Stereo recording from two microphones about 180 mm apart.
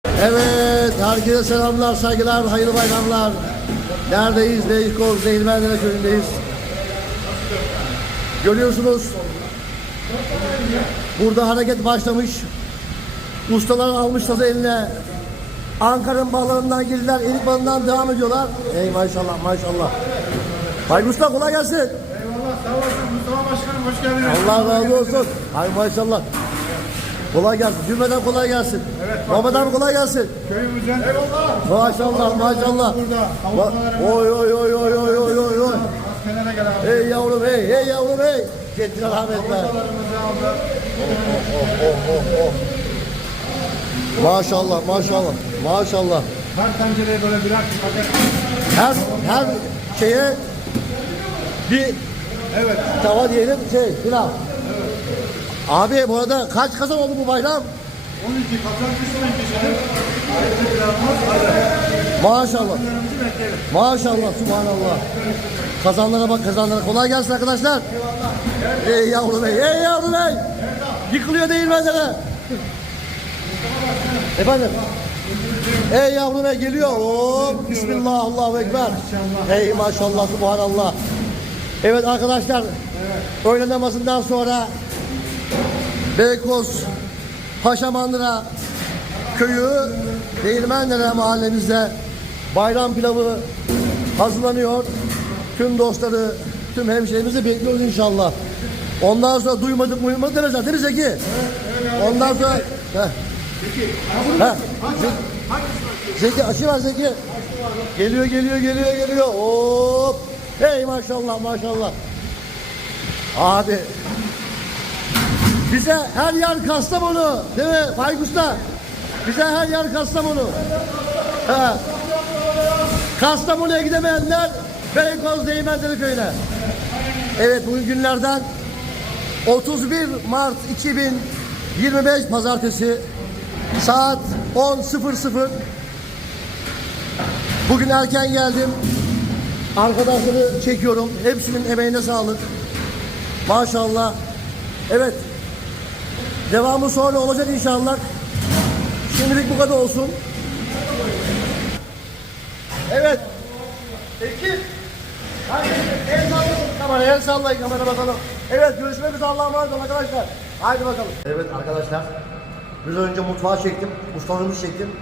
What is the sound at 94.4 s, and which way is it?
A man's voice, 10° right (ahead or behind).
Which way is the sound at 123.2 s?
5° right (ahead or behind).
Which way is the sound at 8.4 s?
10° right (ahead or behind).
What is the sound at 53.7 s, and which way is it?
Speech, 15° right (ahead or behind).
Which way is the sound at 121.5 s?
5° right (ahead or behind).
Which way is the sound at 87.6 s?
25° right (ahead or behind).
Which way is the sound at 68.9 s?
15° right (ahead or behind).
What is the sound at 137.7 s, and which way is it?
A man's voice, 20° right (ahead or behind).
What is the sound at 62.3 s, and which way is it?
A man's voice, 30° right (ahead or behind).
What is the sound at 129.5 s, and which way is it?
A man's voice, 25° right (ahead or behind).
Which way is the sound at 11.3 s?
5° right (ahead or behind).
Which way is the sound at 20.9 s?
10° right (ahead or behind).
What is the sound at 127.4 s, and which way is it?
A man's voice, 15° right (ahead or behind).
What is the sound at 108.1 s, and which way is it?
A man's voice, 5° right (ahead or behind).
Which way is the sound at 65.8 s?
35° right (ahead or behind).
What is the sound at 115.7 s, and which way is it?
A man's voice, 10° right (ahead or behind).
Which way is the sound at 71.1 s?
5° right (ahead or behind).